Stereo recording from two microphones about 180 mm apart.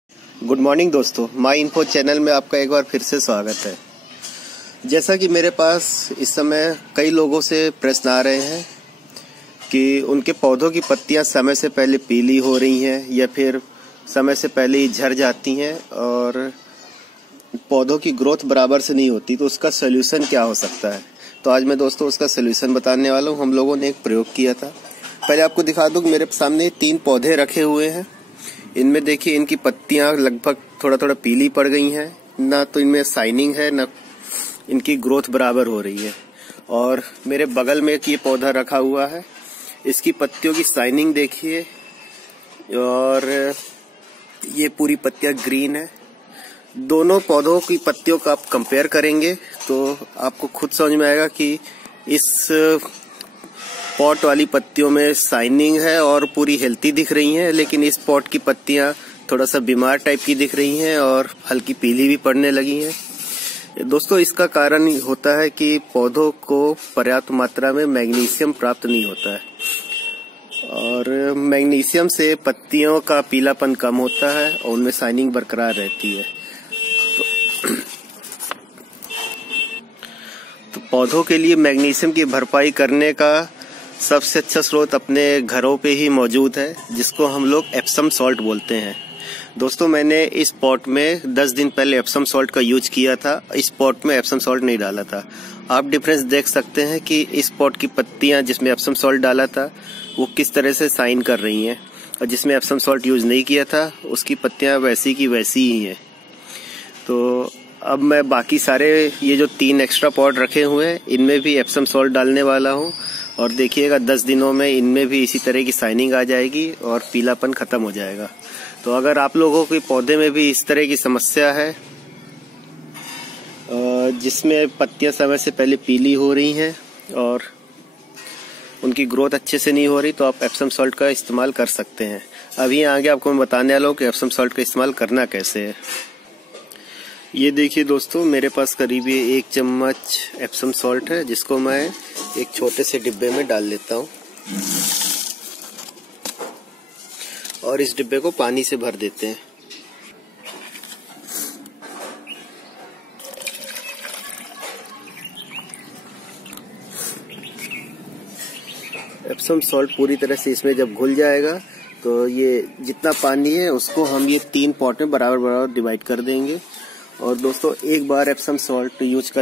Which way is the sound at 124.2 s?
35° right (ahead or behind).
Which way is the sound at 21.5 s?
5° right (ahead or behind).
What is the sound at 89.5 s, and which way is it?
Speech, 15° right (ahead or behind).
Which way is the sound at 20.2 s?
20° right (ahead or behind).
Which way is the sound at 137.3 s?
Centre (ahead or behind).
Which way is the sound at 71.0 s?
20° right (ahead or behind).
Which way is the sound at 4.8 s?
25° right (ahead or behind).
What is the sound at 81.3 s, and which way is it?
Speech, 10° right (ahead or behind).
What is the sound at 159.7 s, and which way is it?
Speech, 15° left (ahead or behind).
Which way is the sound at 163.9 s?
30° left (ahead or behind).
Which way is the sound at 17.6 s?
35° right (ahead or behind).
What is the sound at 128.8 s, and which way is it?
Speech, 5° right (ahead or behind).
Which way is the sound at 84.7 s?
5° right (ahead or behind).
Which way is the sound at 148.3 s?
Centre (ahead or behind).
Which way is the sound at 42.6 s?
10° right (ahead or behind).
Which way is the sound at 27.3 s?
Centre (ahead or behind).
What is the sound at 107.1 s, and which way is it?
Speech, 5° right (ahead or behind).